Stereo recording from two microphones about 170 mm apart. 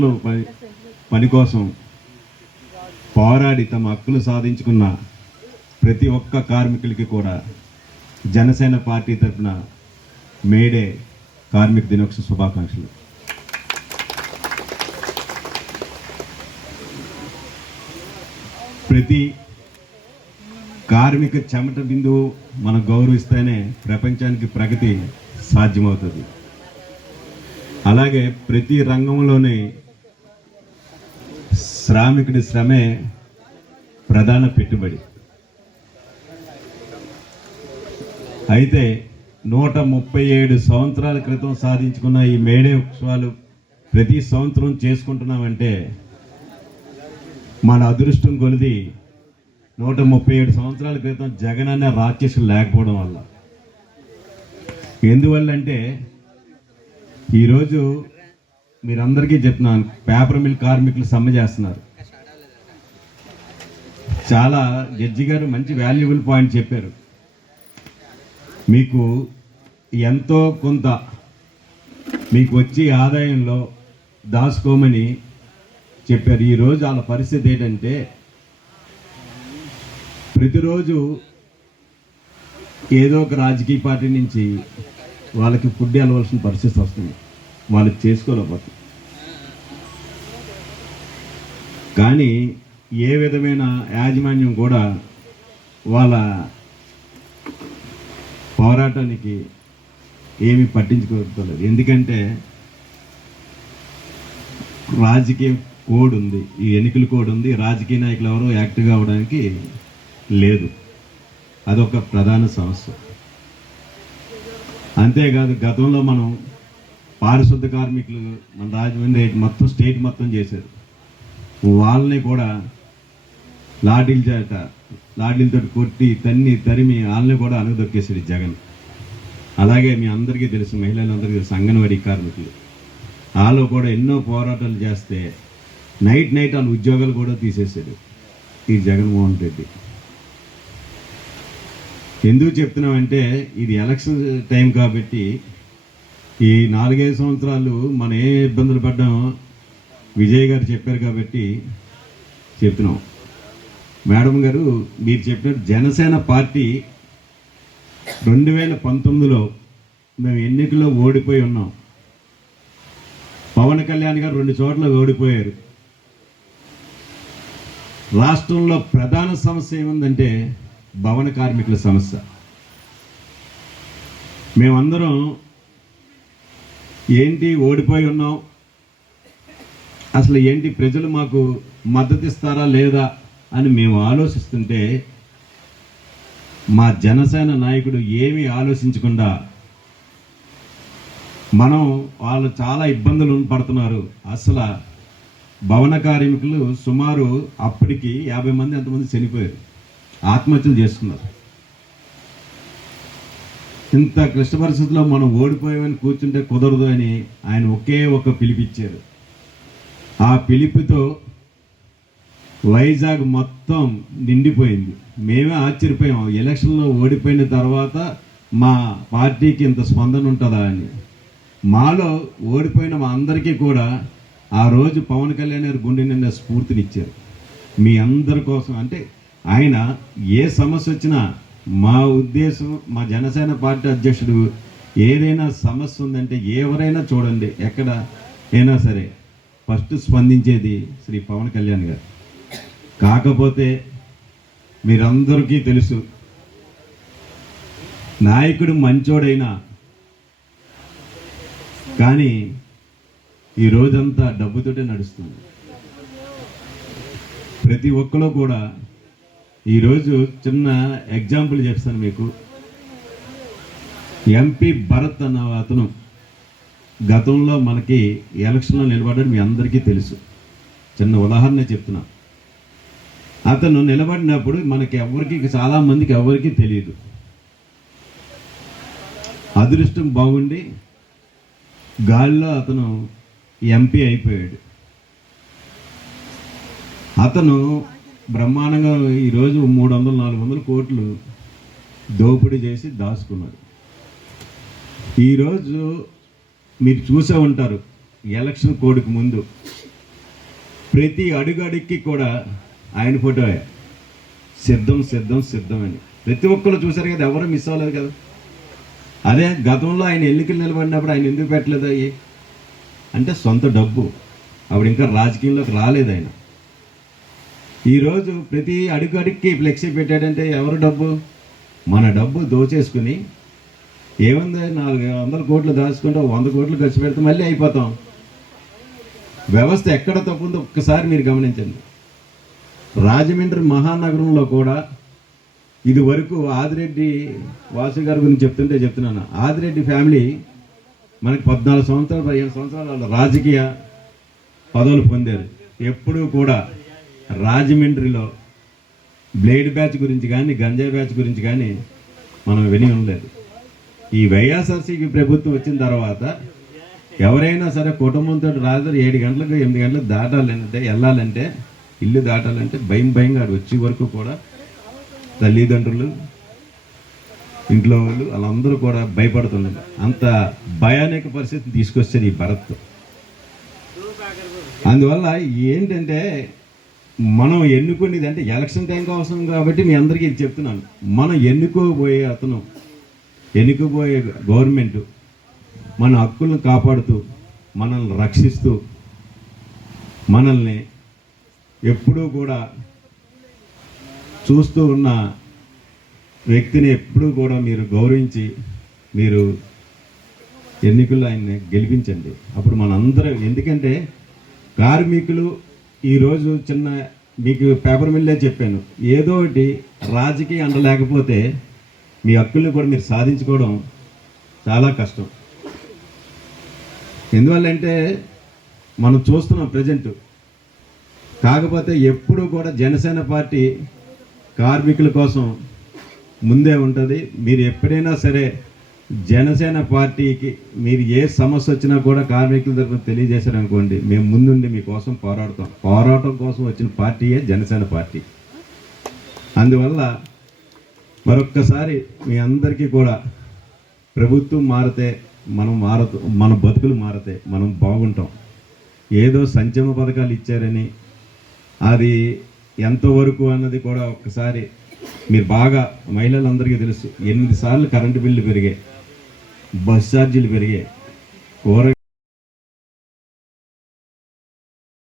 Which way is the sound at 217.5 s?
40° left (ahead or behind).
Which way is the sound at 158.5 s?
40° left (ahead or behind).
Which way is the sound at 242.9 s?
40° left (ahead or behind).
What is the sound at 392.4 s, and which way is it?
Speech, 40° left (ahead or behind).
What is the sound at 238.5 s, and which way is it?
Speech, 40° left (ahead or behind).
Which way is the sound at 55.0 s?
35° left (ahead or behind).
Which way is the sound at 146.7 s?
40° left (ahead or behind).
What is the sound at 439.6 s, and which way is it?
Speech, 40° left (ahead or behind).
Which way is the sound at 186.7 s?
45° left (ahead or behind).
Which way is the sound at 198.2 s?
45° left (ahead or behind).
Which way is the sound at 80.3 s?
35° left (ahead or behind).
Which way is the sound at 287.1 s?
40° left (ahead or behind).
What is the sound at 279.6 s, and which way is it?
A man's voice, 40° left (ahead or behind).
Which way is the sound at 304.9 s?
45° left (ahead or behind).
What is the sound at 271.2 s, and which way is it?
A man's voice, 45° left (ahead or behind).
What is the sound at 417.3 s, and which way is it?
Speech, 35° left (ahead or behind).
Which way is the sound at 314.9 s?
45° left (ahead or behind).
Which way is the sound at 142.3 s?
40° left (ahead or behind).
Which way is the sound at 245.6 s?
45° left (ahead or behind).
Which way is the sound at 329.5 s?
40° left (ahead or behind).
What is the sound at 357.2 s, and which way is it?
A man's voice, 40° left (ahead or behind).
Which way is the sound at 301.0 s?
40° left (ahead or behind).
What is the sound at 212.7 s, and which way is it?
Speech, 40° left (ahead or behind).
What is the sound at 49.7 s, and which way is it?
Speech, 30° left (ahead or behind).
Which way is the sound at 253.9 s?
40° left (ahead or behind).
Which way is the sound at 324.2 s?
45° left (ahead or behind).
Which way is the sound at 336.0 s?
40° left (ahead or behind).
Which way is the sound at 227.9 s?
40° left (ahead or behind).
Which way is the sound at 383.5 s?
45° left (ahead or behind).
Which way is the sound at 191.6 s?
35° left (ahead or behind).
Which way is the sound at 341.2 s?
40° left (ahead or behind).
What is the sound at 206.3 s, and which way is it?
Speech, 35° left (ahead or behind).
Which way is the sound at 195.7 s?
40° left (ahead or behind).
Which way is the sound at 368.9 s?
50° left (ahead or behind).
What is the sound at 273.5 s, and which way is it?
A man's voice, 45° left (ahead or behind).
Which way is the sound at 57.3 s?
40° left (ahead or behind).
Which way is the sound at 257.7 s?
45° left (ahead or behind).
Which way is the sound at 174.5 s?
40° left (ahead or behind).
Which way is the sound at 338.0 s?
40° left (ahead or behind).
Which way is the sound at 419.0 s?
40° left (ahead or behind).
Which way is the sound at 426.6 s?
40° left (ahead or behind).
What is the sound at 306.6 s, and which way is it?
Speech, 50° left (ahead or behind).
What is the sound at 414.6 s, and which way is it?
Speech, 40° left (ahead or behind).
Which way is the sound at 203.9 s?
40° left (ahead or behind).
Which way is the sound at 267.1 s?
40° left (ahead or behind).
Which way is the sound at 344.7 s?
40° left (ahead or behind).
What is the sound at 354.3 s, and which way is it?
Speech, 45° left (ahead or behind).